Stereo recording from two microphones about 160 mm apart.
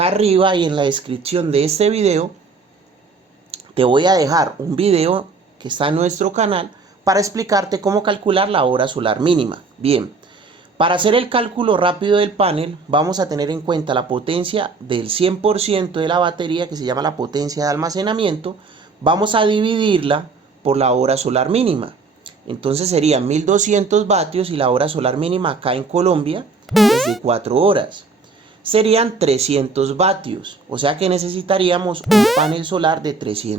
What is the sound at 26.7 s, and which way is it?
Speech, centre (ahead or behind).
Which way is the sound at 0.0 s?
40° right (ahead or behind).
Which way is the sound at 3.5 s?
35° right (ahead or behind).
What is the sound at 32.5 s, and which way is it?
Speech, 30° right (ahead or behind).